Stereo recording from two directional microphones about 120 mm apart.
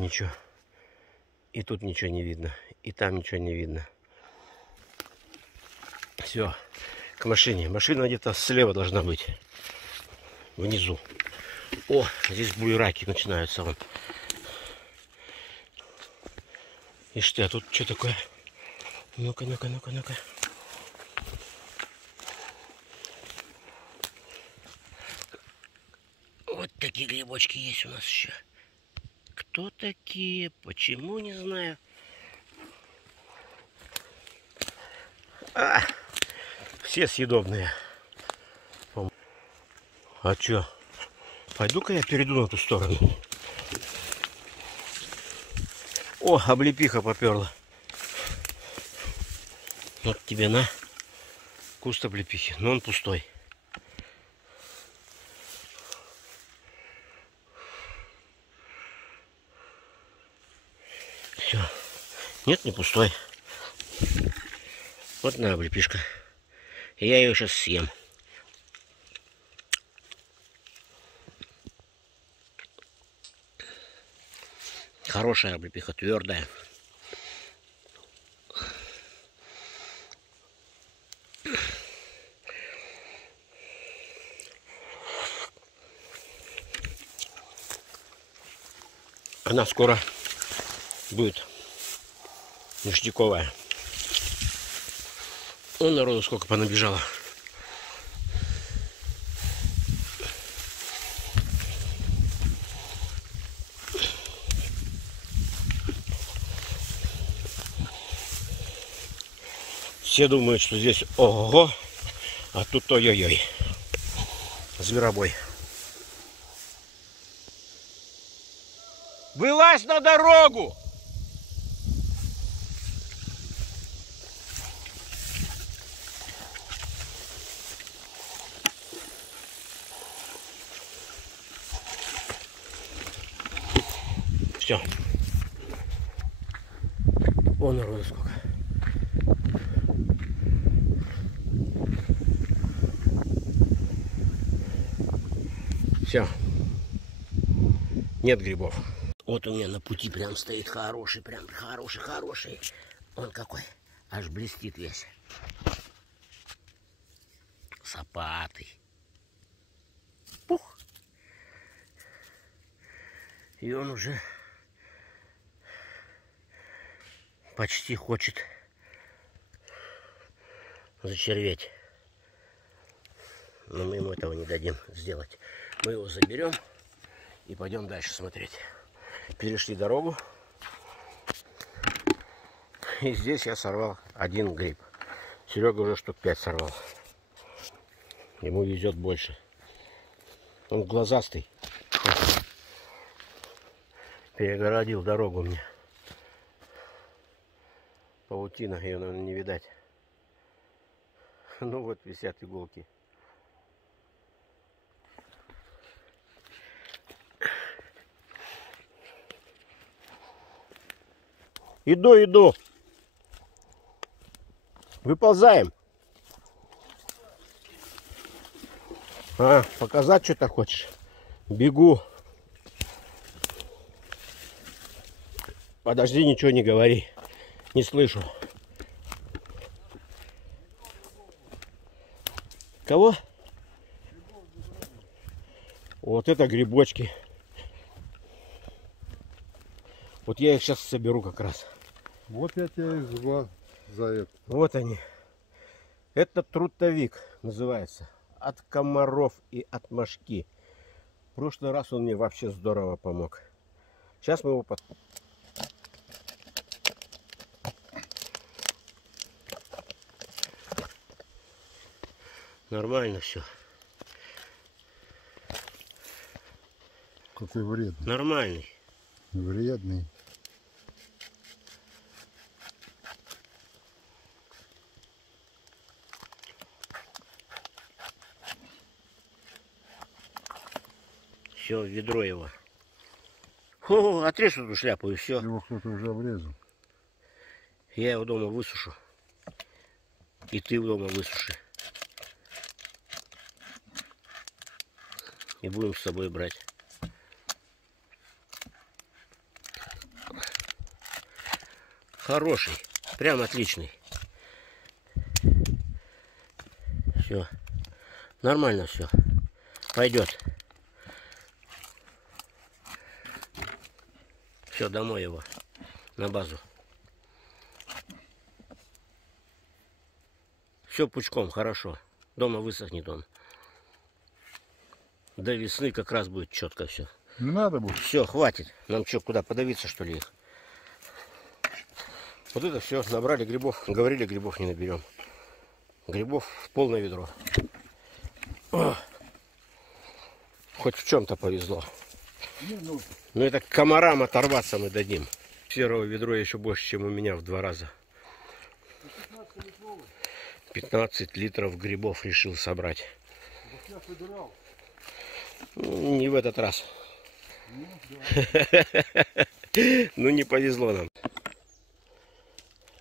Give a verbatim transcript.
Ничего. И тут ничего не видно. И там ничего не видно. Все. К машине. Машина где-то слева должна быть. Внизу. О, здесь буераки начинаются. Вон. Ишь ты, а тут что такое? Ну-ка, ну-ка, ну-ка, ну-ка. Вот такие грибочки есть у нас еще. Кто такие? Почему, не знаю. А, все съедобные. А чё? Пойду-ка я перейду на ту сторону. О, облепиха поперла. Вот тебе на. Куст облепихи. Но он пустой. Все. Нет, не пустой. Вот на облепишка. Я ее сейчас съем. Хорошая облепиха, твердая. Она скоро будет ништяковая. Ну, народу сколько понабежало. Все думают, что здесь ого, а тут ой-ой-ой. Зверобой. Вылазь на дорогу! Все. Вон народу сколько. Все. Нет грибов. Вот у меня на пути прям стоит хороший, прям хороший, хороший. Он какой. Аж блестит весь. Сапатый. Пух. И он уже почти хочет зачерветь. Но мы ему этого не дадим сделать. Мы его заберем и пойдем дальше смотреть. Перешли дорогу. И здесь я сорвал один гриб. Серега уже штук пять сорвал. Ему везет больше. Он глазастый. Перегородил дорогу мне. Паутина, ее, наверное, не видать. Ну вот висят иголки. Иду, иду. Выползаем. А, показать что-то хочешь? Бегу. Подожди, ничего не говори. Не слышу. Кого? Вот это грибочки. Вот я их сейчас соберу как раз. Вот я тебя и звал за это. Вот они. Это трутовик называется. От комаров и от мошки. В прошлый раз он мне вообще здорово помог. Сейчас мы его под... Нормально все. Какой вредный. Нормальный. Вредный. Все, в ведро его. Фу, отрежь эту шляпу и все. Его кто-то уже обрезал. Я его дома высушу. И ты дома высуши. И будем с собой брать. Хороший. Прям отличный. Все. Нормально все. Пойдет. Все, домой его. На базу. Все пучком, хорошо. Дома высохнет он. До весны как раз будет четко все. Не надо будет. Все, хватит. Нам что, куда подавиться, что ли, их? Вот это все, набрали грибов. Говорили, грибов не наберем. Грибов в полное ведро. О! Хоть в чем-то повезло. Ну это комарам оторваться мы дадим. Серого ведро еще больше, чем у меня в два раза. пятнадцать литров грибов решил собрать. Не в этот раз. Ну, не повезло нам.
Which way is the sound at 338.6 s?
20° left (ahead or behind).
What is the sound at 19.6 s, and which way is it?
Speech, 20° left (ahead or behind).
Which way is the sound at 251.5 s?
60° left (ahead or behind).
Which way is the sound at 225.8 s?
90° left.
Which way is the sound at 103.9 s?
65° left (ahead or behind).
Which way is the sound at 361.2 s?
20° left (ahead or behind).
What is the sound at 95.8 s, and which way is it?
Speech, 60° left (ahead or behind).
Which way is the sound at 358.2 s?
30° left (ahead or behind).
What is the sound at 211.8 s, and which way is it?
Speech, 75° left (ahead or behind).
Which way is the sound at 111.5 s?
55° left (ahead or behind).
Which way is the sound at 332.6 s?
5° left (ahead or behind).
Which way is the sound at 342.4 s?
10° left (ahead or behind).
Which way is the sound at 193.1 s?
5° left (ahead or behind).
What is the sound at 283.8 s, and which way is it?
Speech, 15° left (ahead or behind).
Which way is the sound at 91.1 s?
45° left (ahead or behind).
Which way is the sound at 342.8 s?
20° left (ahead or behind).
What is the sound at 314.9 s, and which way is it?
A man's voice, centre (ahead or behind).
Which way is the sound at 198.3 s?
25° left (ahead or behind).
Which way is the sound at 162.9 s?
15° right (ahead or behind).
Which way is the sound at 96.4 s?
25° left (ahead or behind).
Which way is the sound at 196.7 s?
30° left (ahead or behind).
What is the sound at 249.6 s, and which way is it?
Speech, 45° left (ahead or behind).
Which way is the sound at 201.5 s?
25° left (ahead or behind).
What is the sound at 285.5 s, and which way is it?
Speech, 20° left (ahead or behind).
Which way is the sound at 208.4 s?
75° left (ahead or behind).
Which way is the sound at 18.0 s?
35° left (ahead or behind).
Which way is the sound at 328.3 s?
20° left (ahead or behind).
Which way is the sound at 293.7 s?
20° left (ahead or behind).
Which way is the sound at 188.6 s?
40° left (ahead or behind).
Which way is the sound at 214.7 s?
45° left (ahead or behind).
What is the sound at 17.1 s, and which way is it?
Speech, 35° left (ahead or behind).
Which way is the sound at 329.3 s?
10° right (ahead or behind).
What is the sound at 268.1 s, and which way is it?
Speech, 5° left (ahead or behind).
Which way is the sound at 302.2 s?
10° right (ahead or behind).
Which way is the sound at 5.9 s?
30° left (ahead or behind).